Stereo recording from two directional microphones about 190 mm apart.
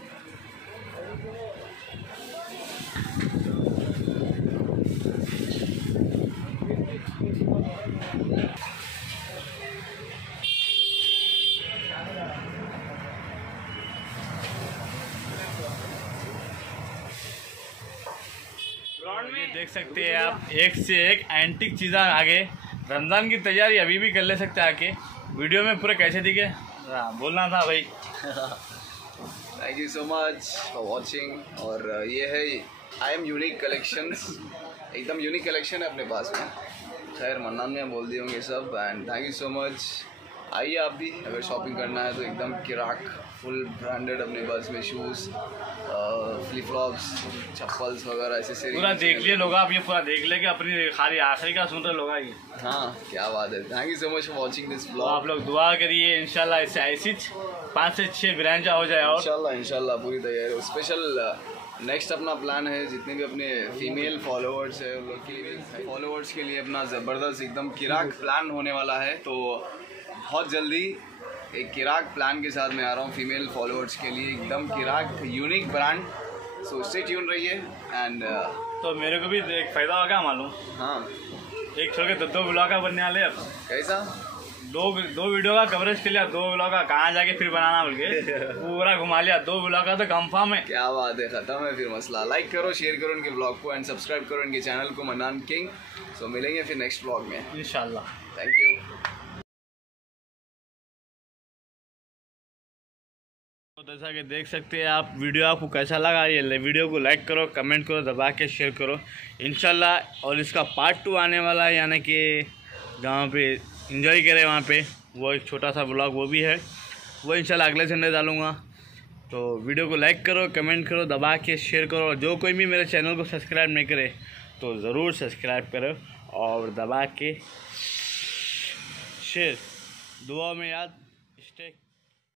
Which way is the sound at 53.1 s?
20° left (ahead or behind).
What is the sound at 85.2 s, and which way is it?
A man's voice, 5° left (ahead or behind).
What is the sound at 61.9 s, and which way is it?
Speech, 20° left (ahead or behind).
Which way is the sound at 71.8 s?
15° left (ahead or behind).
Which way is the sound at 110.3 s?
5° left (ahead or behind).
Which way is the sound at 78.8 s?
Centre (ahead or behind).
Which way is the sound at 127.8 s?
10° left (ahead or behind).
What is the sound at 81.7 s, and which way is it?
A man's voice, 5° left (ahead or behind).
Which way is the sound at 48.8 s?
Centre (ahead or behind).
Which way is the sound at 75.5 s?
15° left (ahead or behind).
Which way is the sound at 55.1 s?
Centre (ahead or behind).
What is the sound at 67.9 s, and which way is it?
A man's voice, 15° left (ahead or behind).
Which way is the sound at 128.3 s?
10° left (ahead or behind).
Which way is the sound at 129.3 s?
Centre (ahead or behind).